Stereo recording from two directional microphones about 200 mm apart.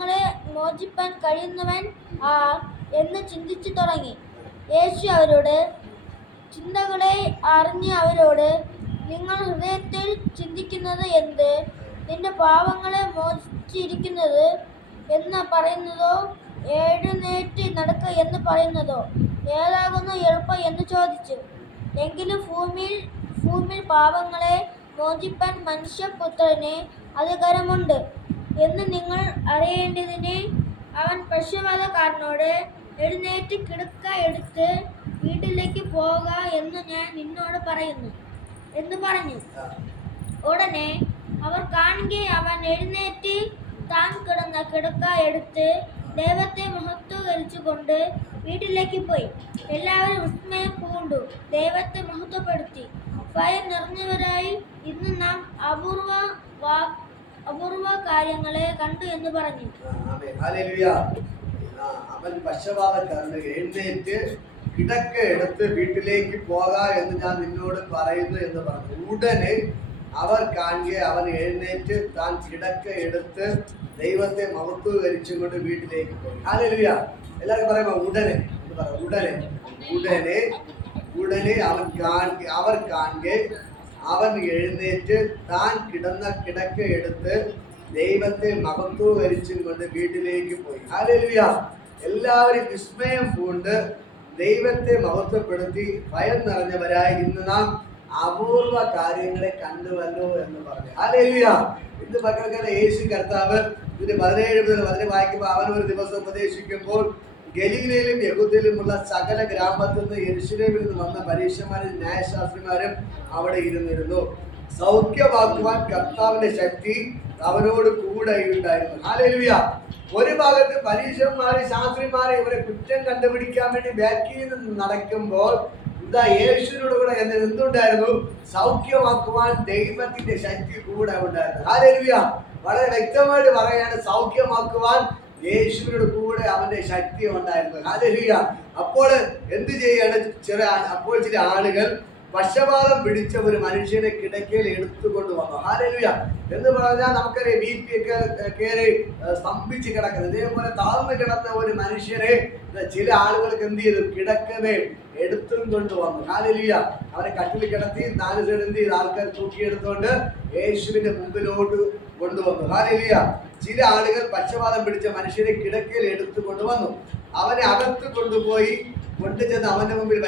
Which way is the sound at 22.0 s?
25° left (ahead or behind).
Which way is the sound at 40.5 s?
30° left (ahead or behind).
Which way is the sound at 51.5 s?
30° left (ahead or behind).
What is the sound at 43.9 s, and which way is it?
Female singing, 30° left (ahead or behind).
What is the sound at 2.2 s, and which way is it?
Child singing, 25° left (ahead or behind).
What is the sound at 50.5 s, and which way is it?
Child singing, 30° left (ahead or behind).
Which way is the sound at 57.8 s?
30° left (ahead or behind).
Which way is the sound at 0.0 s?
25° left (ahead or behind).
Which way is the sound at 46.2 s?
30° left (ahead or behind).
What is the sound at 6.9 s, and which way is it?
Child singing, 25° left (ahead or behind).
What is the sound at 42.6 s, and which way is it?
Child singing, 30° left (ahead or behind).